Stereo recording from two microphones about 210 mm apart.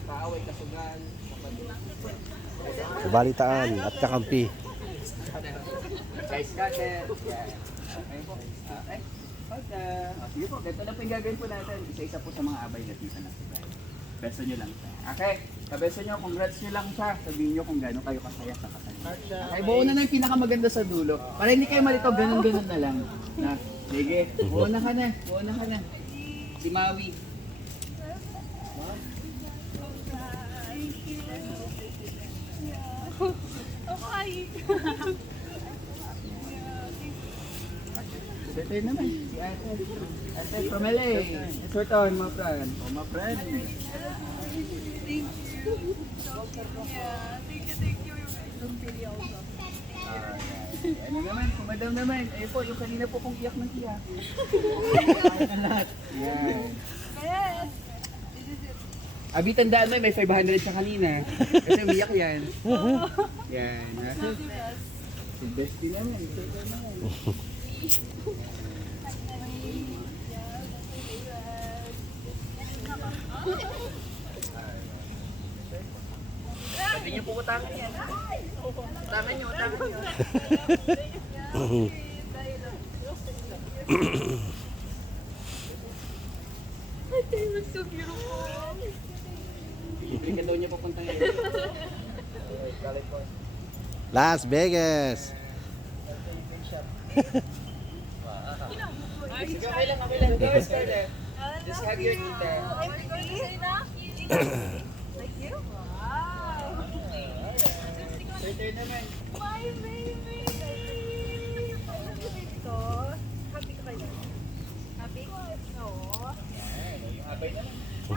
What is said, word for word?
Kaaway, kasugan, kabalitaan at kakampi. Guys, cutter. Ayun po. Okay. Sige po, ganito na po yung gagawin po natin. Isa-isa po sa mga abay na tita na sila. Beso nyo lang siya. Okay, kabeso nyo, congrats nyo lang siya. Sabihin nyo kung gano'n kayo kasaya sa kasal. Okay, buo na na yung pinakamaganda sa dulo. Para hindi kayo malito, ganun-ganun na lang. Na, sige, buo na ka na, buo na ka na. Si Maui. Okay. Ito yun naman, si Ate. Ate, Promele. It's your turn, my friend. Oh, my friend. Thank you. Yeah, thank you, thank you. Don't pili also. Ano naman, kung madam naman. Ayun po, yung kanina po kong iyak ng iyak. Yeah. Yes. Abi, tandaan mo, may five hundred sa kanina. Kasi umiyak yan. Yan. Si Bestie naman. Ito naman. Pwede niyo po utangan yan. Utangan niyo, utangan niyo. It was so beautiful. Bigyan daw niya papunta ngayon. Las Vegas. Sige, okay lang, okay lang. Go, start there. Just hug your tita. Like you? Wow. Return naman. My baby. Happy ka kayo? Happy? No. Abay na lang.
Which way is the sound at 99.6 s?
30° right (ahead or behind).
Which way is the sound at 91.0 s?
Centre (ahead or behind).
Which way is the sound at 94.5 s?
Centre (ahead or behind).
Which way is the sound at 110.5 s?
20° left (ahead or behind).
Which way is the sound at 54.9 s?
Centre (ahead or behind).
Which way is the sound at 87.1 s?
10° right (ahead or behind).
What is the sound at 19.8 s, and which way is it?
A man's voice, 20° right (ahead or behind).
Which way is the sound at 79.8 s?
Centre (ahead or behind).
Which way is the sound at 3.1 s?
15° right (ahead or behind).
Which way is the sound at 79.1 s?
15° right (ahead or behind).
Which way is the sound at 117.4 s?
30° right (ahead or behind).